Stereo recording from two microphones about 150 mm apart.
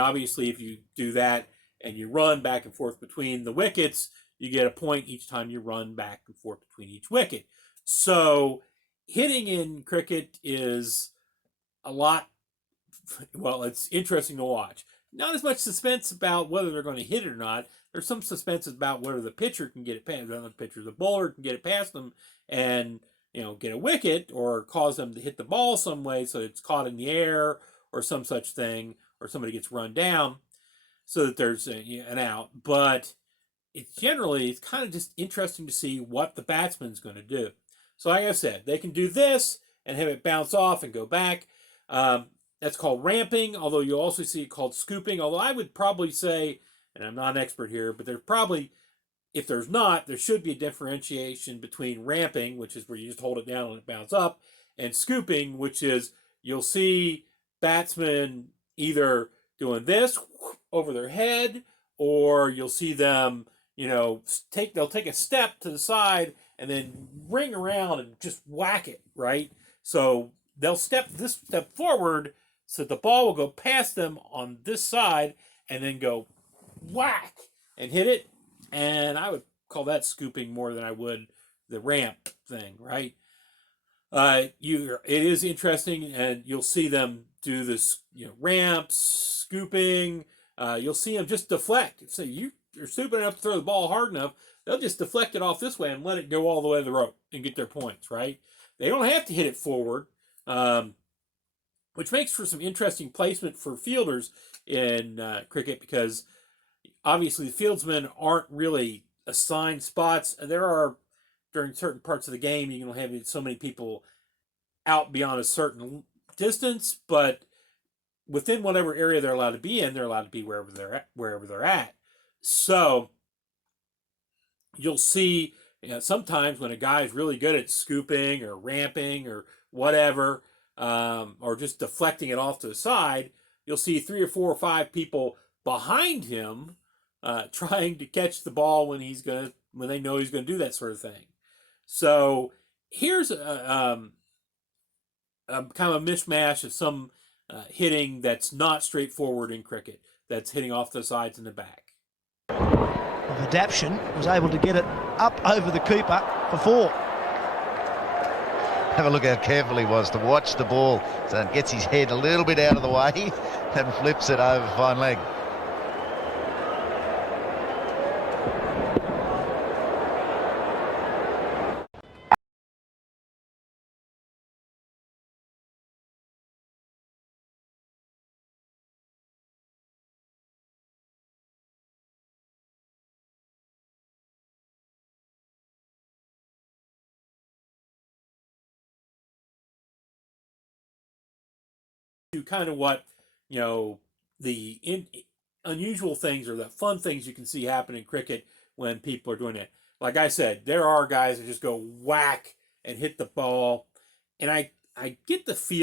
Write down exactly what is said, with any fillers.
Obviously, if you do that and you run back and forth between the wickets, you get a point each time you run back and forth between each wicket. So hitting in cricket is a lot, well, it's interesting to watch. Not as much suspense about whether they're going to hit it or not. There's some suspense about whether the pitcher can get it past, not the pitcher, the bowler can get it past them and, you know, get a wicket or cause them to hit the ball some way so it's caught in the air or some such thing, or somebody gets run down so that there's a, an out. But it's generally, it's kind of just interesting to see what the batsman's going to do. So like I said, they can do this and have it bounce off and go back. Um, that's called ramping, although you also see it called scooping. Although I would probably say, and I'm not an expert here, but there's probably, if there's not, there should be a differentiation between ramping, which is where you just hold it down and it bounces up, and scooping, which is you'll see batsmen either doing this over their head, or you'll see them, you know, take they'll take a step to the side and then ring around and just whack it, right? So they'll step this step forward so the ball will go past them on this side and then go whack and hit it. And I would call that scooping more than I would the ramp thing, right? Uh, you it is interesting, and you'll see them do this, you know, ramps, scooping. Uh, you'll see them just deflect. So you, you're stupid enough to throw the ball hard enough, they'll just deflect it off this way and let it go all the way to the rope and get their points, right? They don't have to hit it forward, um, which makes for some interesting placement for fielders in uh, cricket, because obviously the fieldsmen aren't really assigned spots. There are, during certain parts of the game, you can have so many people out beyond a certain distance, but within whatever area they're allowed to be in, they're allowed to be wherever they're at, wherever they're at. So you'll see, you know, sometimes when a guy is really good at scooping or ramping or whatever, um, or just deflecting it off to the side, you'll see three or four or five people behind him uh, trying to catch the ball when he's gonna, when they know he's going to do that sort of thing. So here's a, um, a kind of a mishmash of some uh, hitting that's not straightforward in cricket. That's hitting off the sides and the back. Well, Adaption was able to get it up over the keeper for four. Have a look how careful he was to watch the ball, so it gets his head a little bit out of the way and flips it over fine leg. To kind of what, you know, the in, unusual things or the fun things you can see happen in cricket when people are doing it. Like I said, there are guys that just go whack and hit the ball, and I I get the feel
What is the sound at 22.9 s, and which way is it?
Speech, 30° left (ahead or behind).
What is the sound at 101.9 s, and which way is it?
Speech, 25° left (ahead or behind).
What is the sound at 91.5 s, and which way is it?
Speech, 25° left (ahead or behind).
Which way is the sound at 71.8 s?
Centre (ahead or behind).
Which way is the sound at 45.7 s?
30° left (ahead or behind).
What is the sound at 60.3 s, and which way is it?
Speech, 40° left (ahead or behind).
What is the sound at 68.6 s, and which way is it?
Speech, 20° left (ahead or behind).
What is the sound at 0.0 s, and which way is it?
Speech, 30° left (ahead or behind).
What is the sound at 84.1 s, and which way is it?
Speech, 30° left (ahead or behind).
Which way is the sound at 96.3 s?
35° left (ahead or behind).